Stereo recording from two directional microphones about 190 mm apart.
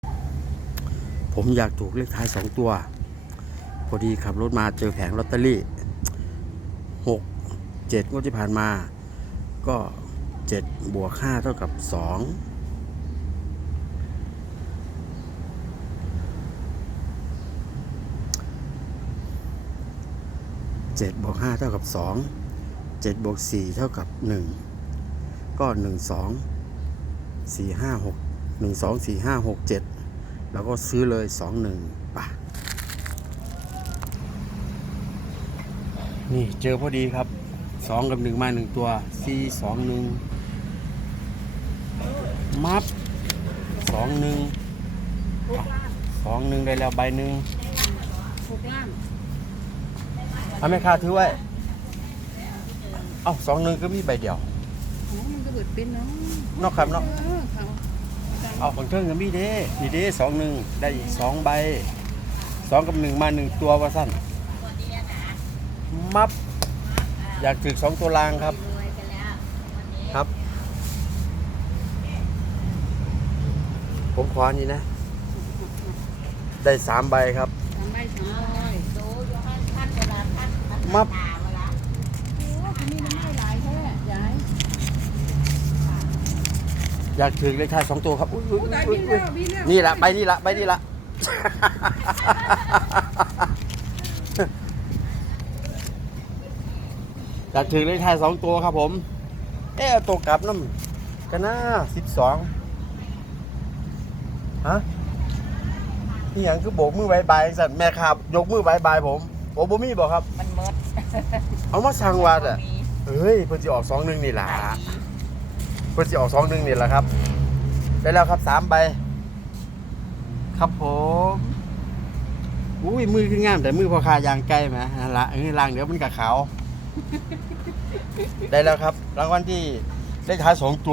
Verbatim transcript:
ผมอยากถูกเลขท้ายสองตัวพอดีขับรถมาเจอแผงลอตเตอรี่หก เจ็ดงวดที่ผ่านมาก็เจ็ดบวกห้าเท่ากับสองเจ็ดบวกห้าเท่ากับสองเจ็ดบวกสี่เท่ากับหนึ่งก็หนึ่ง สอง สี่ ห้า หก หนึ่ง สอง สี่ ห้า หก เจ็ดแล้วก็ซื้อเลยสอง หนึ่งป่ะนี่เจอพอดีครับสองกับหนึ่งมาหนึ่งตัวสี่ สอง หนึ่งมับสอง หนึ่งสอง หนึ่งได้แล้วใบหนึ่งเอาแม่ค้าถือไว้เอ้าสอง หนึ่งก็มีใบเดียวมันก็เบิดเป็นเนาะนอกครับเนาะเอาของเครื่องก็มีเด้นี่เด้สอง หนึ่งได้อีกสองใบสองกับหนึ่งมาหนึ่งตัวว่าสั้นมับอยากถึงสองตัวรางครับครับผมขอนี่นะได้สามใบครับมับอยากถึงเลขท้ายสองตัวครับนี่ละใบนี่ละใบนี่ละอยากถึงเลขท้ายสองตัวครับผมเอ๊ะตัวกลับน้ำกันนะสิบสองฮะนี่อย่างคือโบกมือใบใบสั่นแม่ครับยกมือใบใบผมโอ้บ่มีบอกครับมันเมิดเอามาสั่งวัดอ่ะเฮ้ยเพิ่นจะออกสองหนึ่งนี่แหละเพิ่นจะออกสองหนึ่งนี่แหละครับได้แล้วครับสามใบครับผมอุ้ยมือขึ้นงามแต่มือพอคายางไกลไหมละเออล่างเดี๋ยวมันกับขาวได้แล้วครับรางวัลที่เลขท้ายสองตัว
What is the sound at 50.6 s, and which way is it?
Speech, 10° left (ahead or behind).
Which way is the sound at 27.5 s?
15° right (ahead or behind).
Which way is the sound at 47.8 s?
25° left (ahead or behind).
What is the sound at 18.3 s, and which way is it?
Clicking, 15° right (ahead or behind).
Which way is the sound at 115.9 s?
15° left (ahead or behind).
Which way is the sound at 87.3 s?
15° left (ahead or behind).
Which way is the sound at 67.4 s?
10° left (ahead or behind).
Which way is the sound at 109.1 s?
15° left (ahead or behind).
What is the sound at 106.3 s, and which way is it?
Speech, 15° left (ahead or behind).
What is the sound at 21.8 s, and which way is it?
Speech, 15° right (ahead or behind).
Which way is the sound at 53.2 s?
5° left (ahead or behind).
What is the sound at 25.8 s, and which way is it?
Speech, 15° right (ahead or behind).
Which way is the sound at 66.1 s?
15° left (ahead or behind).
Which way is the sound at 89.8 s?
10° left (ahead or behind).